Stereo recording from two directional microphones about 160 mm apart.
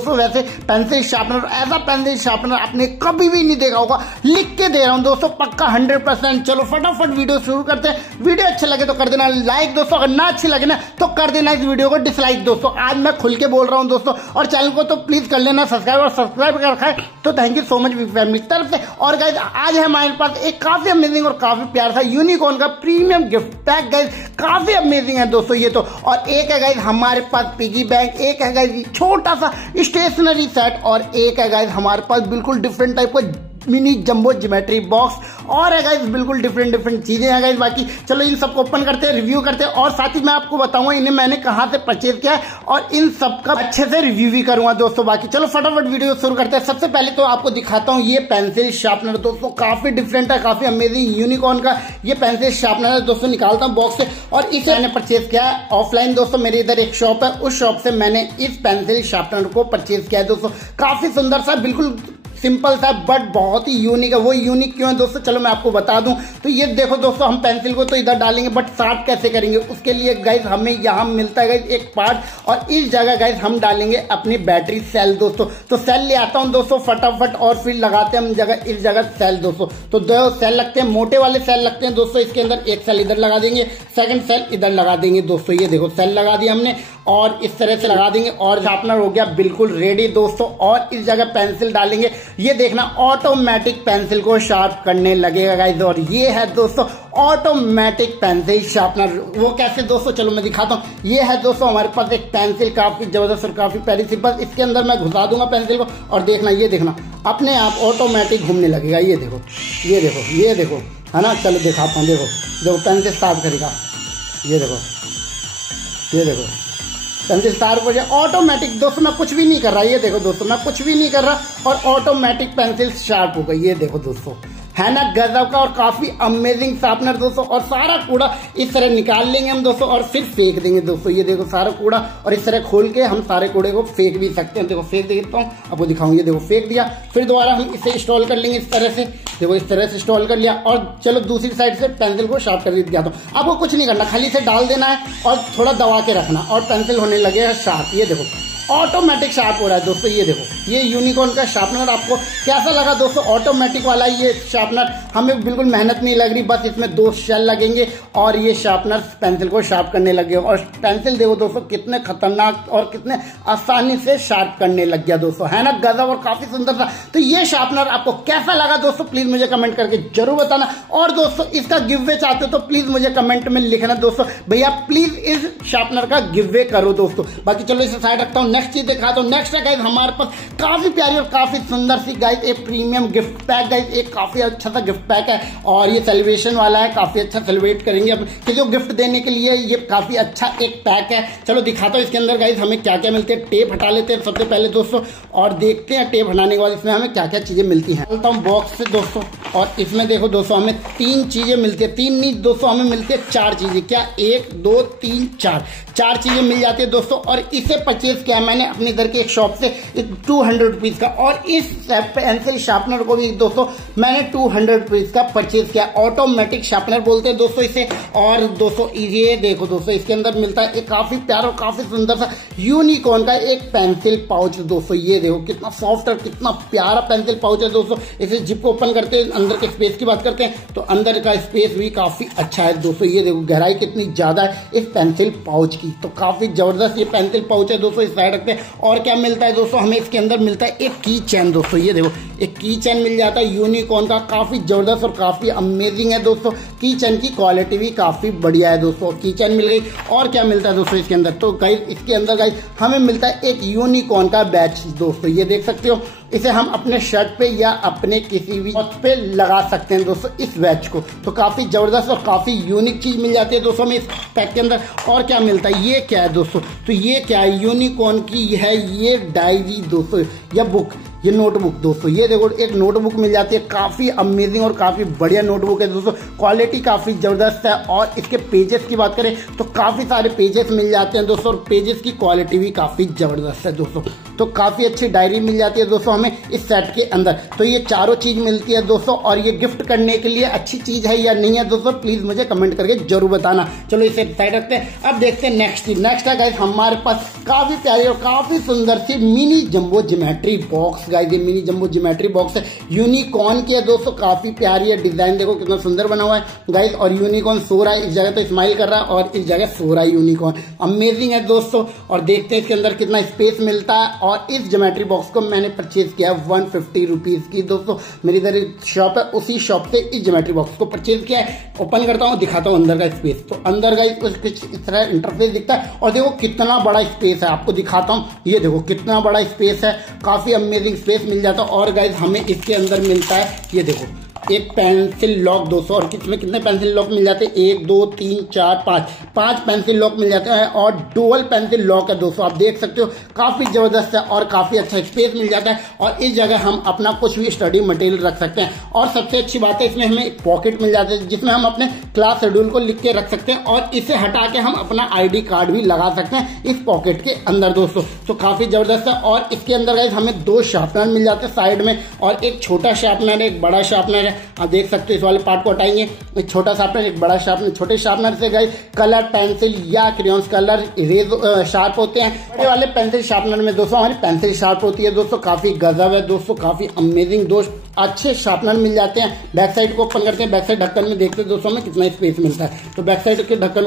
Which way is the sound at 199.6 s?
35° right (ahead or behind).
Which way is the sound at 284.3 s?
25° right (ahead or behind).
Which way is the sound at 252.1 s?
25° right (ahead or behind).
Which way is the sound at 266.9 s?
50° right (ahead or behind).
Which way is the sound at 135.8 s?
25° right (ahead or behind).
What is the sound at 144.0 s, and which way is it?
Speech, 25° right (ahead or behind).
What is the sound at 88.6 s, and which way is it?
Speech, 15° right (ahead or behind).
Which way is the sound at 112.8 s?
25° right (ahead or behind).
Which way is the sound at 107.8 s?
35° right (ahead or behind).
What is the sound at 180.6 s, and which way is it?
Speech, 25° right (ahead or behind).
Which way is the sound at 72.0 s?
20° right (ahead or behind).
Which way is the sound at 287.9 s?
25° right (ahead or behind).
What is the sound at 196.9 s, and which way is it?
Speech, 25° right (ahead or behind).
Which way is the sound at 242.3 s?
45° right (ahead or behind).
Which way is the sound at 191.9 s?
50° right (ahead or behind).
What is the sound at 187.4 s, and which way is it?
Speech, 45° right (ahead or behind).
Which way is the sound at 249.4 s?
45° right (ahead or behind).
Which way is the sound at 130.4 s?
25° right (ahead or behind).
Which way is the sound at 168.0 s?
20° right (ahead or behind).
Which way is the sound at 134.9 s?
45° right (ahead or behind).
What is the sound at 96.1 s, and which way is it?
Speech, 20° right (ahead or behind).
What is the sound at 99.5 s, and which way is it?
Speech, 50° right (ahead or behind).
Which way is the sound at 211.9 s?
20° right (ahead or behind).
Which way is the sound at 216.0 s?
25° right (ahead or behind).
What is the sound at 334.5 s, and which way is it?
Speech, 40° right (ahead or behind).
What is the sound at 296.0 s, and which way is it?
Speech, 25° right (ahead or behind).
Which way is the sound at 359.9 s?
25° right (ahead or behind).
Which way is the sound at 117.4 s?
25° right (ahead or behind).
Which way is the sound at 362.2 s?
40° right (ahead or behind).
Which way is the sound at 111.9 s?
45° right (ahead or behind).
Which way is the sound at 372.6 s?
20° right (ahead or behind).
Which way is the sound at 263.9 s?
55° right (ahead or behind).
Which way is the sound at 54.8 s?
20° right (ahead or behind).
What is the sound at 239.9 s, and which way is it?
Speech, 50° right (ahead or behind).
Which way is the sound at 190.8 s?
40° right (ahead or behind).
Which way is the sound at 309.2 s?
40° right (ahead or behind).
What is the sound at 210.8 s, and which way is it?
Speech, 45° right (ahead or behind).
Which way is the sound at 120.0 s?
20° right (ahead or behind).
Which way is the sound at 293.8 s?
50° right (ahead or behind).